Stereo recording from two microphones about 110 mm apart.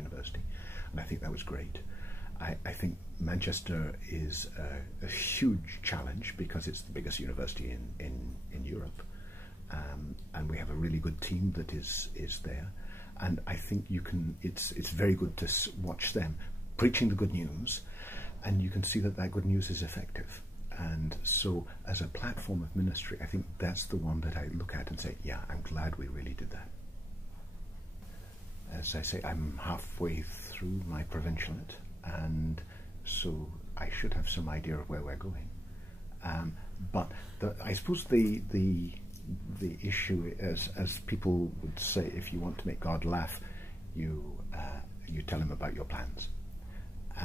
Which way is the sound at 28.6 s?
20° left (ahead or behind).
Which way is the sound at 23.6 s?
20° left (ahead or behind).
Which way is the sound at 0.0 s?
20° left (ahead or behind).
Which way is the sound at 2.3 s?
20° left (ahead or behind).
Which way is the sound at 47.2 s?
20° left (ahead or behind).